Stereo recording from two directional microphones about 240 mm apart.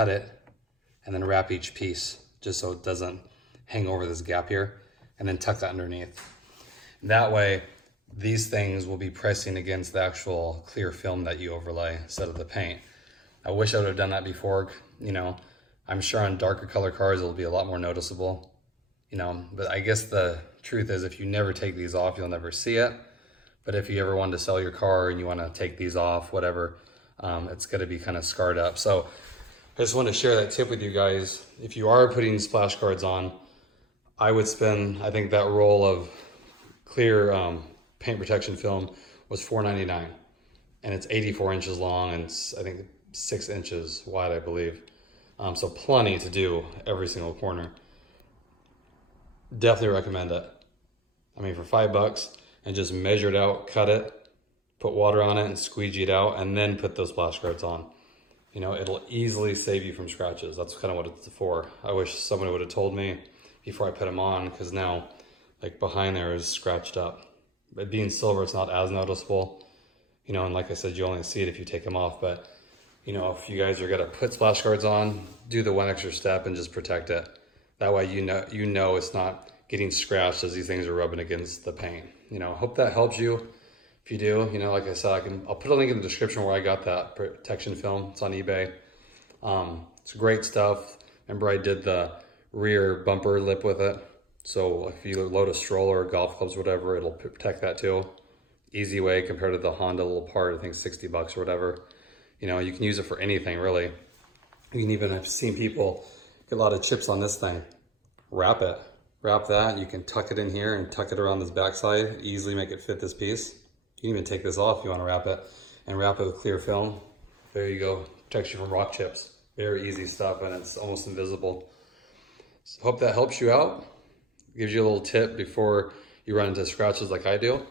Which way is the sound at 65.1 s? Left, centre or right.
Centre.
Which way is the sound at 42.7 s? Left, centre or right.
Centre.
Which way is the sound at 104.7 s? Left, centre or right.
Centre.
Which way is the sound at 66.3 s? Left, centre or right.
Centre.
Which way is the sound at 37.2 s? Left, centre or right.
Centre.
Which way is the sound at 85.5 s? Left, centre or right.
Centre.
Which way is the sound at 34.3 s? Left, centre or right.
Centre.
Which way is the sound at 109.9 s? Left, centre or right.
Centre.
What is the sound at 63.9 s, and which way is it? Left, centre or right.
Speech, centre.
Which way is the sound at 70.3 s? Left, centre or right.
Centre.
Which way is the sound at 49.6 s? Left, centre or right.
Centre.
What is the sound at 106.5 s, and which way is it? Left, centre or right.
Speech, centre.